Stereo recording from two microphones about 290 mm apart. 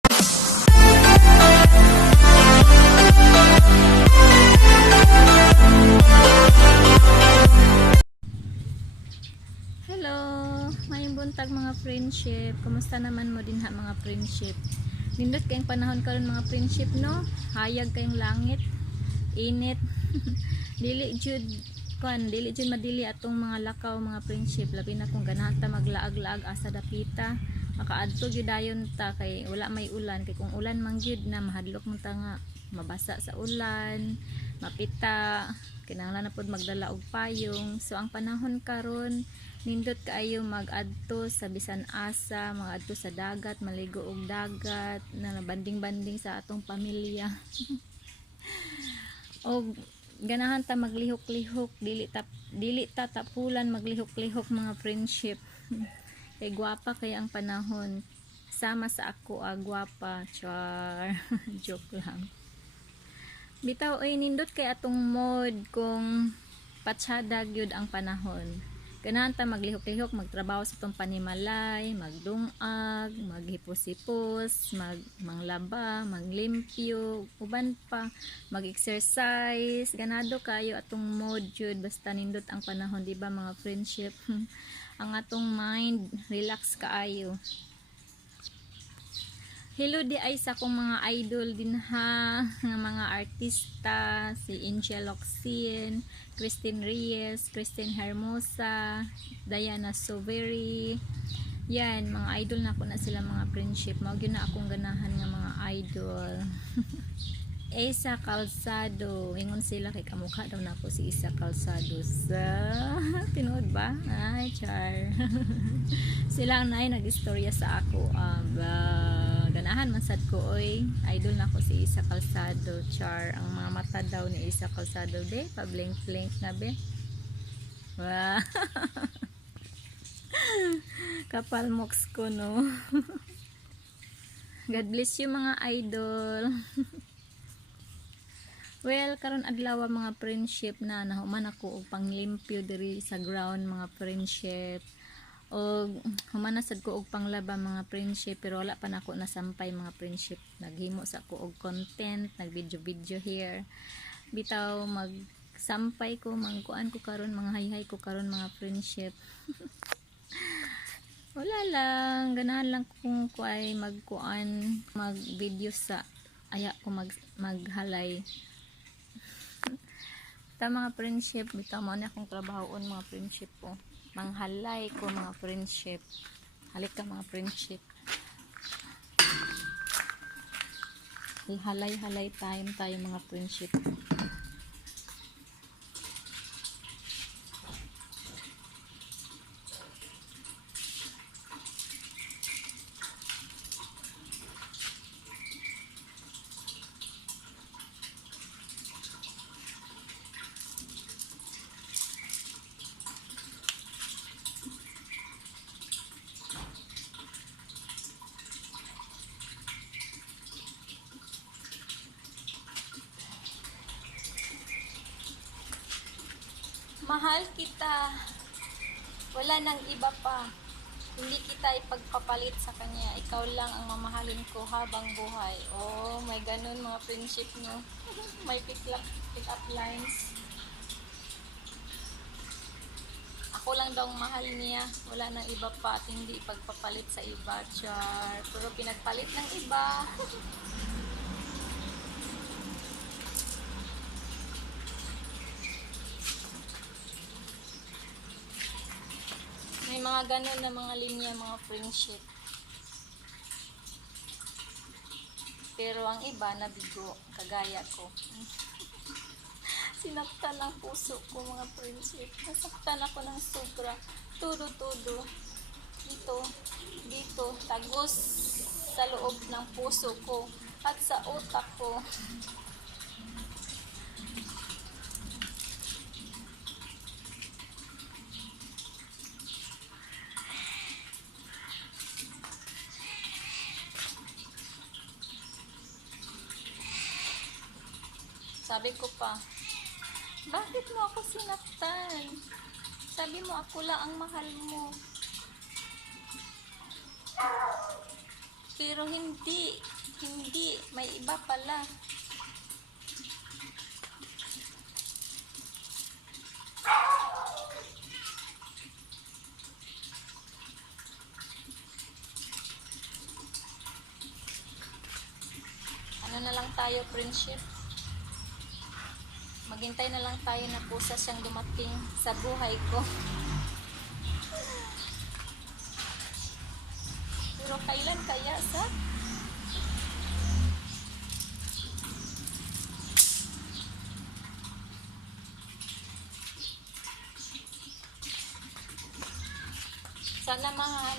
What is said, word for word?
Buntag mga friendship, kumusta naman mo din ha mga friendship? Nindot kayong panahon karon mga friendship no, hayag kayong langit, init. dili jud kan dili jud madili atong mga lakaw mga friendship, labi na kung ganahan ta maglaag-laag asa dapita, makaadto gyud dayon ta kay wala may ulan, kay kung ulan man gyud na mahadlok mo ta nga mabasa sa ulan, mapita, kinahanglan na pod magdala og payong. So ang panahon karon nindot kaayo mag-adto sa bisan asa, mag-adto sa dagat, maligo og dagat, na banding-banding sa atong pamilya. Og ganahan ta maglihok-lihok, dili ta dili ta tapulan maglihok-lihok mga friendship. Kay gwapa kay ang panahon. Sama sa ako ah, gwapa, char. Joke lang. Bitaw oy nindot kay atong mode kung patsyada gyud ang panahon. Ganahan ta maglihok-lihok, magtrabaho sa itong panimalay, magdungag, maghipos-hipos, mag manglaba, maglimpyo, uban pa, mag-exercise. Ganado kayo atong mode jud basta nindot ang panahon, di ba mga friendship? Ang atong mind, relax kaayo. Hello di ay sa kong mga idol din ha, mga artista, si Angel Locsin, Christine Reyes, Christine Hermosa, Diana Soveri. Yan, mga idol na ko na sila mga friendship. Mao gyud na akong ganahan nga mga idol. Isa Calzado, ingon sila kay kamukha daw na ko si Isa Calzado. Sa tinuod ba? Ay, char. Sila ang naay nag-istorya sa ako. Aba, ganahan man sad ko oy. Idol na ko si Isa Calzado, char. Ang mga mata daw ni Isa Calzado de, pa blink-blink na be. Wow. Kapal moks ko no. God bless you mga idol. Well, karon adlaw mga friendship na nahuman ako og panglimpyo diri sa ground mga friendship. Og human na sad ko og panglaba mga friendship, pero wala pa nako nasampay mga friendship. Naghimo sa ko og content, nag-video-video here. Bitaw magsampay ko, mangkuan ko karon, mga hayhay ko karon mga friendship. Wala lang, ganahan lang kung ko ay magkuan, mag-video sa aya ko mag maghalay. Ta mga friendship, bitaw mo na akong trabahoon mga friendship po. Manghalay ko mga friendship. Halik ka mga friendship. Halay-halay time tayo mga friendship. Mahal kita. Wala nang iba pa. Hindi kita ipagpapalit sa kanya. Ikaw lang ang mamahalin ko habang buhay. Oh, may ganun mga friendship nyo. May pick-up pick up lines. Ako lang daw ang mahal niya. Wala nang iba pa at hindi ipagpapalit sa iba. Char. Pero pinagpalit ng iba. May mga ganun na mga linya, mga friendship. Pero ang iba nabigo, kagaya ko. Sinaktan ang puso ko, mga friendship. Nasaktan ako ng sobra. Tudo-tudo. Dito, dito, tagos sa loob ng puso ko at sa utak ko. Sabi ko pa, bakit mo ako sinaktan? Sabi mo, ako lang ang mahal mo. Pero hindi, hindi, may iba pala. Ano na lang tayo, friendship? Maghintay na lang tayo na pusa siyang dumating sa buhay ko. Pero kailan kaya sa? Sana mahal.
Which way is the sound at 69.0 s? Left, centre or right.
Centre.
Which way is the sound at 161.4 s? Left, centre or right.
Centre.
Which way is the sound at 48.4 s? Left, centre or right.
Centre.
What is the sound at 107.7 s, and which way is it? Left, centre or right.
Speech, centre.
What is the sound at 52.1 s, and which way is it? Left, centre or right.
Speech, centre.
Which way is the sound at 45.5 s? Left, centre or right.
Centre.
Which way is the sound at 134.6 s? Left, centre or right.
Centre.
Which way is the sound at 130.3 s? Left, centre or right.
Centre.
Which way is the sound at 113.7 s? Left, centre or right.
Centre.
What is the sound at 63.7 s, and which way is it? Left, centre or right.
Speech, centre.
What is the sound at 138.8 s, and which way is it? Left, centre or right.
Speech, centre.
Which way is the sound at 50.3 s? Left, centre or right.
Centre.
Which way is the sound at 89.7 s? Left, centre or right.
Centre.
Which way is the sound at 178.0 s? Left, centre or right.
Right.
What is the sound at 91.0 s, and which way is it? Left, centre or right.
Speech, centre.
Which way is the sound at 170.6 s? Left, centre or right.
Centre.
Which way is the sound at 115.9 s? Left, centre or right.
Centre.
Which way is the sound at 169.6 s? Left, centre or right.
Right.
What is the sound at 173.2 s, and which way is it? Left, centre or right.
A woman's voice, centre.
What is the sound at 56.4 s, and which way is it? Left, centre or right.
Speech, centre.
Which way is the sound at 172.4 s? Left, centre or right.
Centre.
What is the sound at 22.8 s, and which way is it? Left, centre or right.
A woman's voice, centre.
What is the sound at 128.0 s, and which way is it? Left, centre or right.
A woman's voice, centre.